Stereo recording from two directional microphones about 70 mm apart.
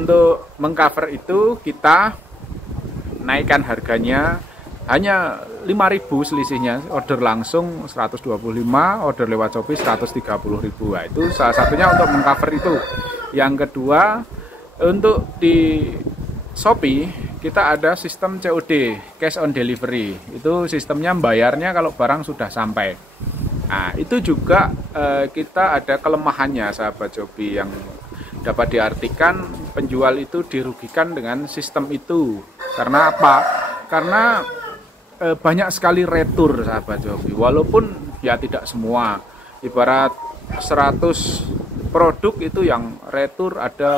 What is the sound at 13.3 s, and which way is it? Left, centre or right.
Speech, right.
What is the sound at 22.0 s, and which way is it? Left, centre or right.
Speech, centre.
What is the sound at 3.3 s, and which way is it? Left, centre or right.
Speech, centre.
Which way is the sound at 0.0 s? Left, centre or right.
Right.